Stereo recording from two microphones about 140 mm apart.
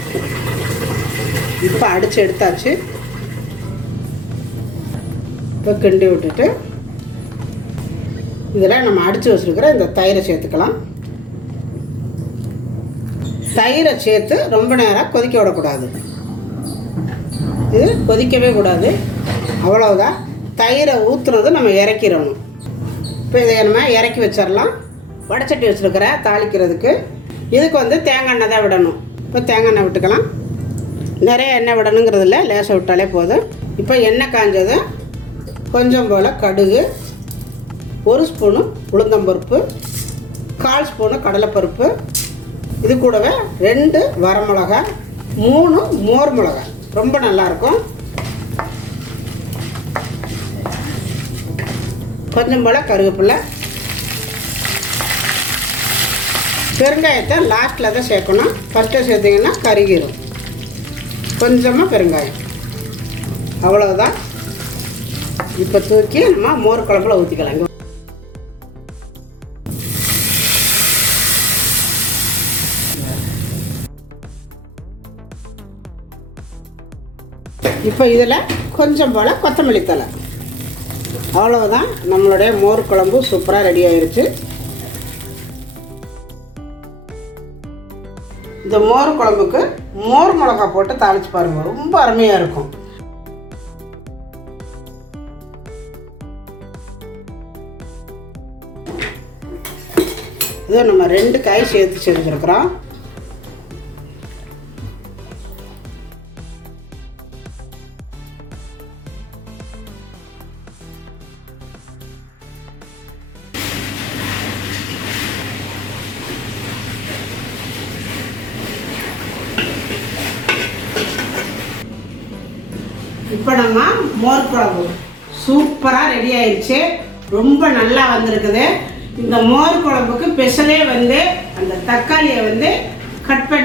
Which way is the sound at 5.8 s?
90° left.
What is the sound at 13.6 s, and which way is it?
A woman's voice, 60° left (ahead or behind).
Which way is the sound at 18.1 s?
90° left.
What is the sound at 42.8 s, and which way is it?
A woman's voice, 70° left (ahead or behind).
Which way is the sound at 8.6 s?
90° left.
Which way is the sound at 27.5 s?
85° left.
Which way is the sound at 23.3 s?
85° left.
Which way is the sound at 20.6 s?
65° left (ahead or behind).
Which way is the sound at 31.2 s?
70° left (ahead or behind).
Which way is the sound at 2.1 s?
60° left (ahead or behind).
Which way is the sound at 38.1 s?
60° left (ahead or behind).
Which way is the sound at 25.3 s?
75° left (ahead or behind).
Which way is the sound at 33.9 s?
75° left (ahead or behind).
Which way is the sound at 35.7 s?
65° left (ahead or behind).